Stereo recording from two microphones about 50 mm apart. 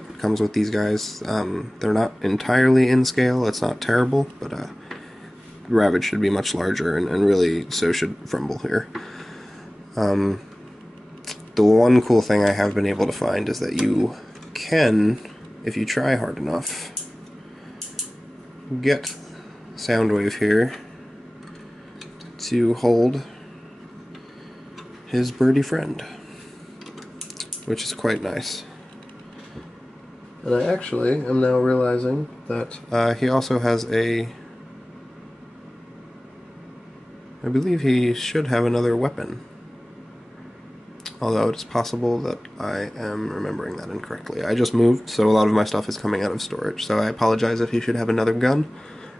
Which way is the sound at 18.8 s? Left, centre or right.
Centre.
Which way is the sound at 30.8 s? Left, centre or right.
Left.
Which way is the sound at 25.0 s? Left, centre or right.
Centre.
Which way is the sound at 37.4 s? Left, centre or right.
Centre.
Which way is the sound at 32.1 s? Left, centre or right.
Centre.